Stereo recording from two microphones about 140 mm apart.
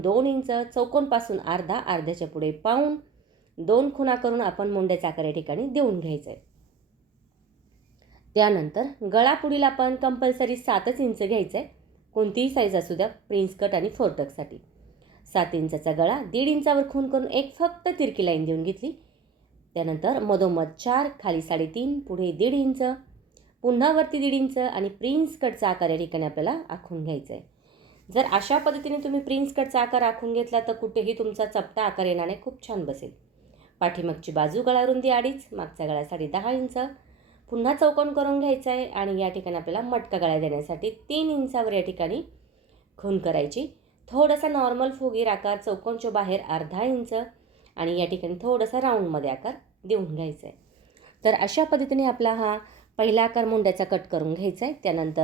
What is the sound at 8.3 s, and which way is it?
A woman's voice, 30° right (ahead or behind).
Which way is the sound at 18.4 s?
35° right (ahead or behind).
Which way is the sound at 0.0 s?
35° right (ahead or behind).